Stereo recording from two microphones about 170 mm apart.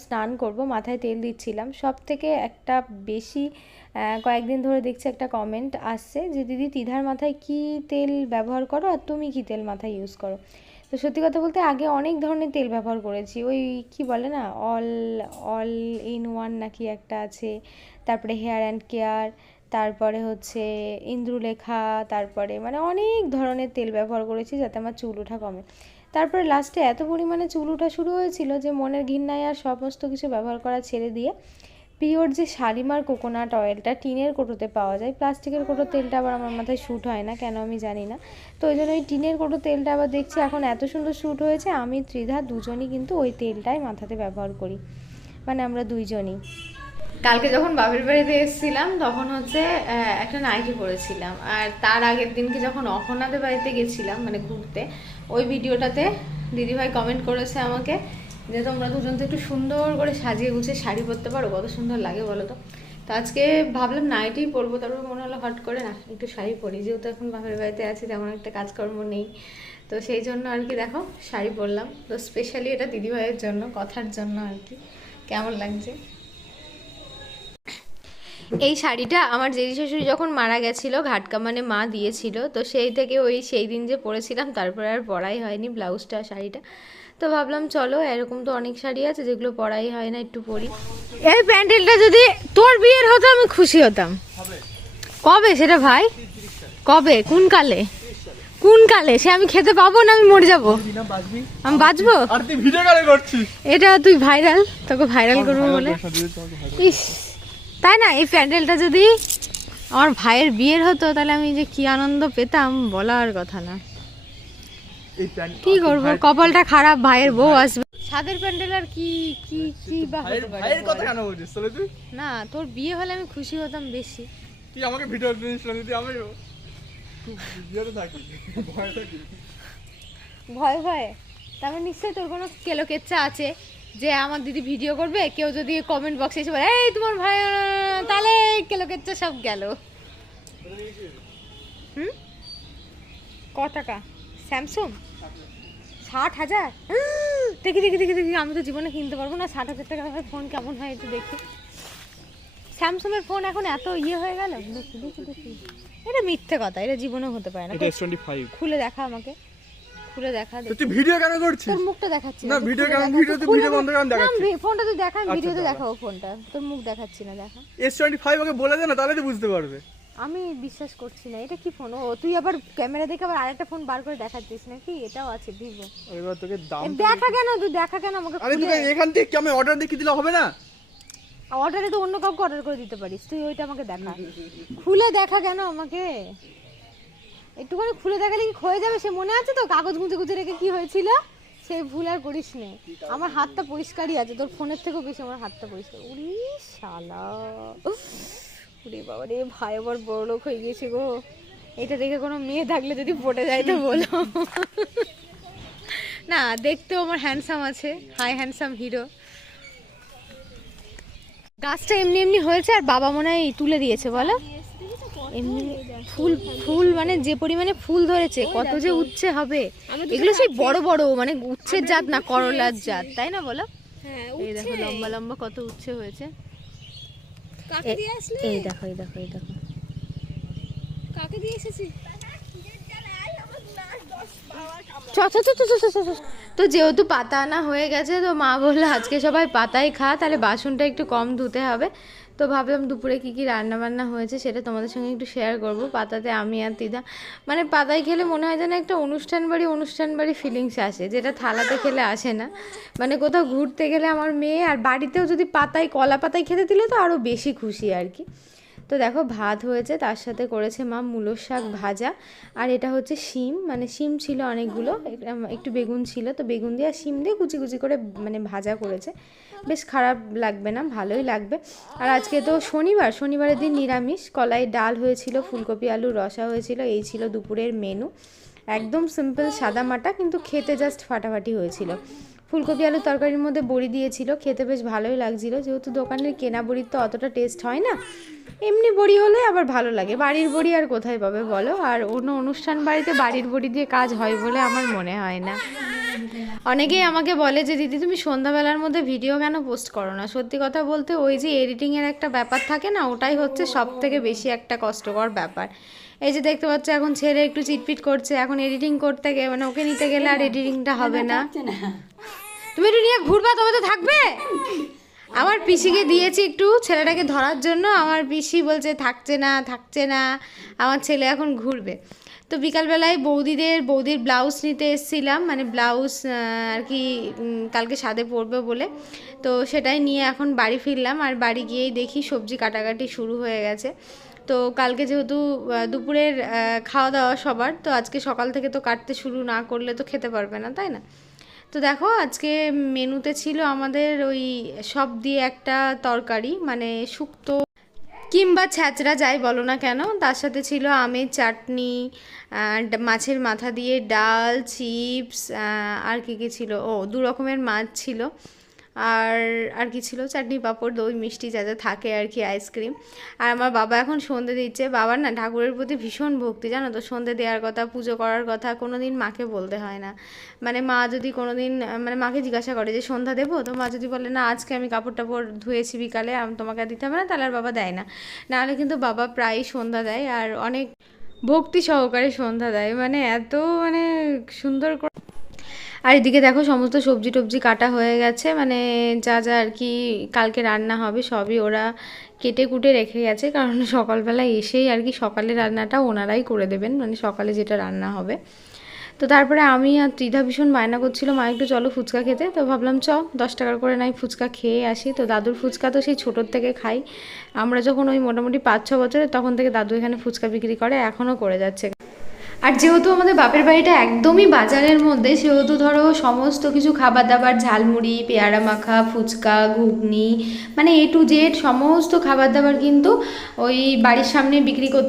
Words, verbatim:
স্নান করব, মাথায় তেল দিচ্ছিলাম। সব থেকে একটা বেশি কয়েকদিন ধরে দেখছি একটা কমেন্ট আসছে যে দিদি তিধার মাথায় কি তেল ব্যবহার করো আর তুমি কি তেল মাথায় ইউজ করো। তো সত্যি কথা বলতে আগে অনেক ধরনের তেল ব্যবহার করেছি, ওই কি বলে না অল অল ইন ওয়ান নাকি একটা আছে, তারপরে হেয়ার অ্যান্ড কেয়ার, তারপরে হচ্ছে ইন্দ্রলেখা, তারপরে মানে অনেক ধরনের তেল ব্যবহার করেছি যাতে আমার চুল ওঠা কমে। তারপরে লাস্টে এত পরিমাণে চুল ওঠা শুরু হয়েছিল যে মনের ঘৃণায় আর সমস্ত কিছু ব্যবহার করা ছেড়ে দিয়ে পিওর যে শালিমার কোকোনাট অয়েলটা টিনের কোটোতে পাওয়া যায়, প্লাস্টিকের কোটোর তেলটা আবার আমার মাথায় শ্যুট হয় না কেন আমি জানি না, তো ওই জন্য ওই টিনের কোটোর তেলটা আবার দেখছি এখন এত সুন্দর শ্যুট হয়েছে। আমি ত্রিধা দুজনই কিন্তু ওই তেলটাই মাথাতে ব্যবহার করি, মানে আমরা দুইজনই। কালকে যখন বাপের বাড়িতে এসেছিলাম তখন হচ্ছে একটা নাইটি পরেছিলাম, আর তার আগের দিনকে যখন অহনাদের বাড়িতে গেছিলাম মানে ঘুরতে, ওই ভিডিওটাতে দিদিভাই কমেন্ট করেছে আমাকে যে তোমরা দুজন তো একটু সুন্দর করে সাজিয়ে গুছিয়ে শাড়ি পরতে পারো, কত সুন্দর লাগে বলো তো। তো আজকে ভাবলাম নাইটিই পরবো, তারপর মনে হলো হট করে না একটু শাড়ি পরি, যেহেতু এখন বাপের বাড়িতে আছি তেমন একটা কাজকর্ম নেই, তো সেই জন্য আর কি দেখো শাড়ি পরলাম। তো স্পেশালি এটা দিদিভাইয়ের জন্য, কথার জন্য আর কি। কেমন লাগছে? এই শাড়িটা আমার জেঠি শাশুড়ি যখন মারা গেছিলো ঘাটকামানে মা দিয়েছিল, তো সেই থেকে ওই সেই দিন যে পরেছিলাম তারপরে আর পরাই হয়নি ব্লাউজটা শাড়িটা। তো ভাবলাম চলো এরকম তো অনেক শাড়ি আছে যেগুলো পরাই হয় না, একটু পরি। এই প্যান্ডেলটা যদি তোর বিয়ের হতো আমি খুশি হতাম। কবে সেটা ভাই? কবে? কোন কালে? কোন কালে? সে আমি খেতে পাবো না আমি মরে যাবো? আমি বাঁচবো? এটা তুই ভাইরাল, তোকে ভাইরাল করবো বলে। ইস তাই না, এই প্যান্ডেলটা যদি আমার ভাইয়ের বিয়ের হতো তাহলে আমি যে কি আনন্দ পেতাম বলার কথা না। কি করবো, কপালটা খারাপ, ভাইয়ের বউ আসবে। সাদের প্যান্ডেল আর কি কি কি বা হতে পারে? ভাইয়ের কথা কেন বলছিস তাহলে তুই? না তোর বিয়ে হলে আমি খুশি হতাম বেশি। তুই আমাকে ভিডিও জিনিস দিতি, আমি খুব বিয়েতে থাকি ভয় থাকি ভয় ভয়। তার মানে নিশ্চয়ই তোর কোনো কেলো কেচ্ছা আছে যে আমার দিদি ভিডিও করবে, কেউ যদি কমেন্ট বক্সে এসে বলে এই তোমার ভাই, তাহলে কেলো কেচ্ছা সব গেল। হুম ক টাকা স্যামসুং? ষাট হাজার? দেখি দেখি দেখি দেখি আমি তো জীবনে কিনতে পারবো না ষাট হাজার টাকা ফোন, কেমন হয় একটু দেখি। স্যামসুংয়ের ফোন এখন এত ইয়ে হয়ে গেল, দেখি দেখি দেখি। এটা মিথ্যে কথা, এটা জীবনেও হতে পারে না। খুলে দেখা আমাকে, খুলে দেখা। তুই ভিডিও কেন করছিস? তোর মুখটা দেখাচ্ছি না। ভিডিও কেন? ভিডিওতে ভিডিও বন্ধ করে দেখাচ্ছি। ফোনটা তুই দেখা, ভিডিওতে দেখাও ফোনটা, তোর মুখ দেখাচ্ছি না। দেখা এস টোয়েন্টি ফাইভ ওকে বলে দে না, তাহলে তুই বুঝতে পারবে। আমি বিশ্বাস করছি না। এটা কি ফোন? ও তুই আবার ক্যামেরা দেখে আবার আরেকটা ফোন বার করে দেখাচ্ছিস নাকি? এটাও আছে ভিভো। এবার তোকে দাম দেখা কেন? তুই দেখা কেন আমাকে? আরে তুই এখান থেকে কি আমি অর্ডার দিয়ে দিলে হবে না? অর্ডারে তো অন্য কাউকে অর্ডার করে দিতে পারিস, তুই ওইটা আমাকে দেখা। খুলে দেখা কেন আমাকে? একটুখানি খুলে দেখালে কি হয়ে যাবে? সে মনে আছে তো কাগজ গুঁজে গুঁজে রেখে কি হয়েছিল? সেই ভুল আর করিস নে। আমার হাতটা পরিষ্কারই আছে, তোর ফোনের থেকেও বেশি আমার হাতটা পরিষ্কার। উরি শালা, উরে বাবা রে, ভাই আবার বড় লোক হয়ে গেছে গো। এটা দেখে কোনো মেয়ে থাকলে যদি পটে যায় তো বলো না। দেখতেও আমার হ্যান্ডসাম আছে, হাই হ্যান্ডসাম হিরো। গাছটা এমনি এমনি হয়েছে আর বাবা মনে হয় তুলে দিয়েছে বলো। এমনি ফুল ফুল মানে যে পরিমাণে ফুল ধরেছে, কত যে উচ্ছে হবে। এগুলো সেই বড় বড় মানে উচ্ছের জাত না, করলার জাত, তাই না বলো? এই দেখো লম্বা লম্বা কত উচ্ছে হয়েছে। কাকে দিয়ে আসলে? এই দেখো এই দেখো এই দেখো কাকে দিয়ে এসেছি। তো যেহেতু পাতা আনা হয়ে গেছে তো মা বললো আজকে সবাই পাতাই খা, তাহলে বাসনটা একটু কম ধুতে হবে। তো ভাবলাম দুপুরে কী কী রান্নাবান্না হয়েছে সেটা তোমাদের সঙ্গে একটু শেয়ার করব। পাতাতে আমি আর দিদা মানে পাতায় খেলে মনে হয় যেন একটা অনুষ্ঠান বাড়ি অনুষ্ঠান বাড়ি ফিলিংস আসে, যেটা থালাতে খেলে আসে না। মানে কোথাও ঘুরতে গেলে আমার মেয়ে আর বাড়িতেও যদি পাতায় কলা পাতায় খেতে দিলে তো আরও বেশি খুশি আর কি। তো দেখো ভাত হয়েছে, তার সাথে করেছে মা মূলোর শাক ভাজা, আর এটা হচ্ছে শিম, মানে শিম ছিল অনেকগুলো, একটু বেগুন ছিল, তো বেগুন দিয়ে আর শিম দিয়ে কুচি কুচি করে মানে ভাজা করেছে। বেশ খারাপ লাগবে না, ভালোই লাগবে। আর আজকে তো শনিবার, শনিবারের দিন নিরামিষ। কলাই ডাল হয়েছিল, ফুলকপি আলুর রসা হয়েছিল, এই ছিল দুপুরের মেনু। একদম সিম্পল সাদা মাটা, কিন্তু খেতে জাস্ট ফাটাফাটি হয়েছিল। ফুলকপি আলুর তরকারির মধ্যে বড়ি দিয়েছিল, খেতে বেশ ভালোই লাগছিল। যেহেতু দোকানের কেনা বড়ির তো অতটা টেস্ট হয় না, এমনি বড়ি হলে আবার ভালো লাগে। বাড়ির বড়ি আর কোথায় পাবে বলো? আর অন্য অনুষ্ঠান বাড়িতে বাড়ির বড়ি দিয়ে কাজ হয় বলে আমার মনে হয় না। অনেকেই আমাকে বলে যে দিদি তুমি সন্ধ্যাবেলার মধ্যে ভিডিও কেন পোস্ট করো না? সত্যি কথা বলতে ওই যে এডিটিংয়ের একটা ব্যাপার থাকে না, ওটাই হচ্ছে সব থেকে বেশি একটা কষ্টকর ব্যাপার। এই যে দেখতে পাচ্ছ এখন ছেলে একটু চিটপিট করছে, এখন এডিটিং করতে গেলে মানে ওকে নিতে গেলে আর এডিটিংটা হবে না। তুমি একটু নিয়ে ঘুরবা তবে তো থাকবে। আমার পিসিকে দিয়েছি একটু ছেলেটাকে ধরার জন্য, আমার পিসি বলছে থাকছে না থাকছে না, আমার ছেলে এখন ঘুরবে। তো বিকালবেলায় বৌদিদের বৌদির ব্লাউজ নিতে এসেছিলাম, মানে ব্লাউজ আর কি কালকে সাদে পরবে বলে, তো সেটাই নিয়ে এখন বাড়ি ফিরলাম। আর বাড়ি গিয়েই দেখি সবজি কাটাকাটি শুরু হয়ে গেছে। তো কালকে যেহেতু দুপুরের খাওয়া দাওয়া সবার, তো আজকে সকাল থেকে তো কাটতে শুরু না করলে তো খেতে পারবে না, তাই না? তো দেখো আজকে মেনুতে ছিল আমাদের ওই সব দিয়ে একটা তরকারি, মানে শুক্তো কিংবা ছ্যাঁচড়া যাই বলো না কেন, তার সাথে ছিল আমের চাটনি, মাছের মাথা দিয়ে ডাল, চিপস, আর কি কি ছিল, ও দু রকমের মাছ ছিল, আর আর কি ছিল চাটনি পাঁপড় দই মিষ্টি যা যা থাকে আর কি, আইসক্রিম। আর আমার বাবা এখন সন্ধে দিচ্ছে। বাবার না ঠাকুরের প্রতি ভীষণ ভক্তি, জানো তো, সন্ধে দেওয়ার কথা পুজো করার কথা কোনো দিন মাকে বলতে হয় না। মানে মা যদি কোনো দিন মানে মাকে জিজ্ঞাসা করে যে সন্ধ্যা দেবো, তো মা যদি বলে না আজকে আমি কাপড় টাপড় ধুয়েছি বিকালে আমি তোমাকে দিতে হবে না, তাহলে আর বাবা দেয় না। নাহলে কিন্তু বাবা প্রায়ই সন্ধ্যা দেয়, আর অনেক ভক্তি সহকারে সন্ধ্যা দেয়, মানে এত মানে সুন্দর করে। আর এদিকে দেখো সমস্ত সবজি টবজি কাটা হয়ে গেছে, মানে যা যা আর কি কালকে রান্না হবে সবই ওরা কেটে কুটে রেখে গেছে, কারণ সকালবেলায় এসেই আর কি সকালে রান্নাটা ওনারাই করে দেবেন, মানে সকালে যেটা রান্না হবে। তো তারপরে আমি আর ত্রিধা ভীষণ বায়না করছিল মা একটু চলো ফুচকা খেতে, তো ভাবলাম চ দশ টাকার করে নাই ফুচকা খেয়ে আসি। তো দাদুর ফুচকা তো সেই ছোটোর থেকে খাই আমরা, যখন ওই মোটামুটি পাঁচ ছ বছরের তখন থেকে দাদু এখানে ফুচকা বিক্রি করে, এখনও করে যাচ্ছে। আর যেহেতু আমাদের বাপের বাড়িটা একদমই বাজারের মধ্যে, সেহেতু ধরো সমস্ত কিছু খাবার দাবার, ঝালমুড়ি, পেয়ারা মাখা, ফুচকা, ঘুগনি, মানে এ টু জেড সমস্ত খাবার দাবার কিন্তু ওই বাড়ির সামনে বিক্রি করতে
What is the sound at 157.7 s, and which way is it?
Speech, 45° left (ahead or behind).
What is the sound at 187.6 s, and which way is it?
Speech, 20° right (ahead or behind).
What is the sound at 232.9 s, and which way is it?
Vehicle, 70° right (ahead or behind).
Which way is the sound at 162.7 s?
20° left (ahead or behind).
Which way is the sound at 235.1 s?
25° left (ahead or behind).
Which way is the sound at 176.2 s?
10° left (ahead or behind).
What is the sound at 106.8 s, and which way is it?
Speech, 30° left (ahead or behind).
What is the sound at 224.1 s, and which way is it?
Speech, 55° left (ahead or behind).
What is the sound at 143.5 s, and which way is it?
A woman's voice, 5° left (ahead or behind).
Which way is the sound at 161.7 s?
20° right (ahead or behind).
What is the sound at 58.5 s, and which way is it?
Speech, 15° left (ahead or behind).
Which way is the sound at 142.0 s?
Centre (ahead or behind).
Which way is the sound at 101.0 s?
15° left (ahead or behind).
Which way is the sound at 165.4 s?
20° right (ahead or behind).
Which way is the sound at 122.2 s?
Centre (ahead or behind).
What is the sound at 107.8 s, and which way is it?
Speech, 10° left (ahead or behind).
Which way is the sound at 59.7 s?
Centre (ahead or behind).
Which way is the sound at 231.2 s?
55° left (ahead or behind).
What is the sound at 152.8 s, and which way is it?
Speech, 5° left (ahead or behind).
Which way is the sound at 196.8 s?
25° right (ahead or behind).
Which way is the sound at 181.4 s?
10° right (ahead or behind).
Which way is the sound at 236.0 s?
15° left (ahead or behind).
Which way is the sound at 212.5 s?
5° left (ahead or behind).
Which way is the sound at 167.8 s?
20° left (ahead or behind).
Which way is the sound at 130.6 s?
10° left (ahead or behind).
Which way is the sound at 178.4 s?
15° left (ahead or behind).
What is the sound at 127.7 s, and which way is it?
Speech, 45° right (ahead or behind).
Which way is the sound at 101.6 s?
5° left (ahead or behind).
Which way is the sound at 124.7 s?
25° left (ahead or behind).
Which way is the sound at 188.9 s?
20° right (ahead or behind).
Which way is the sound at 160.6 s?
15° left (ahead or behind).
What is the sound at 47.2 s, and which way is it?
A woman's voice, 10° left (ahead or behind).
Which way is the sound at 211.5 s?
5° left (ahead or behind).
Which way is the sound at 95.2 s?
Centre (ahead or behind).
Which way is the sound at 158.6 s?
5° left (ahead or behind).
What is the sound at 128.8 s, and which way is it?
A man's voice, 70° right (ahead or behind).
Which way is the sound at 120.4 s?
25° left (ahead or behind).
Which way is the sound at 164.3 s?
20° right (ahead or behind).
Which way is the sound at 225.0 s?
5° right (ahead or behind).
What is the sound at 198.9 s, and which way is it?
Speech, 10° right (ahead or behind).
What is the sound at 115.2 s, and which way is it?
Speech, 20° right (ahead or behind).